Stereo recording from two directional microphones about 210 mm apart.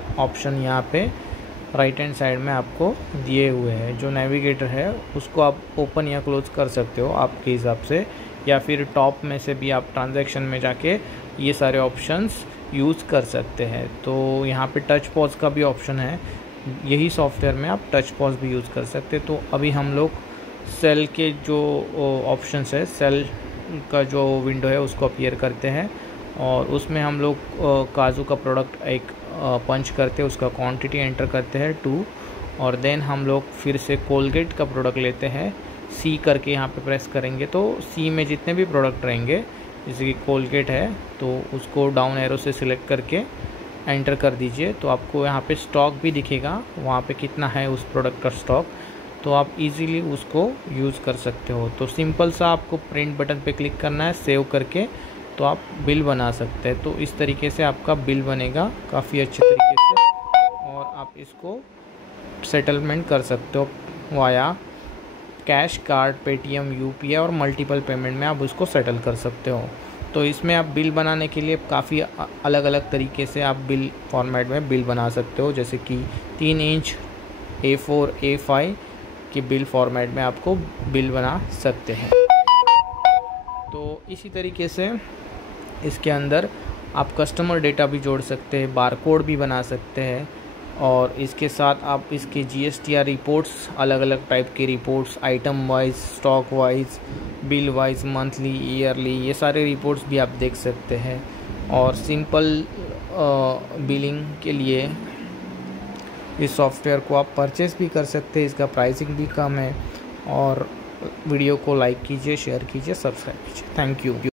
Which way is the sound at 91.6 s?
10° left (ahead or behind).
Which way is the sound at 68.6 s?
10° left (ahead or behind).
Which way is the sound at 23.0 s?
10° left (ahead or behind).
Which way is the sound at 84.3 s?
10° left (ahead or behind).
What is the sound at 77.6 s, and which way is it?
A man's voice, 10° left (ahead or behind).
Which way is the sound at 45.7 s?
5° left (ahead or behind).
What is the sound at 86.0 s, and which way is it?
A man's voice, 10° left (ahead or behind).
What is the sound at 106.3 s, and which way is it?
Speech, 10° left (ahead or behind).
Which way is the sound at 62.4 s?
10° left (ahead or behind).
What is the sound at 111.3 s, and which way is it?
Speech, 15° left (ahead or behind).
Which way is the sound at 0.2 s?
10° left (ahead or behind).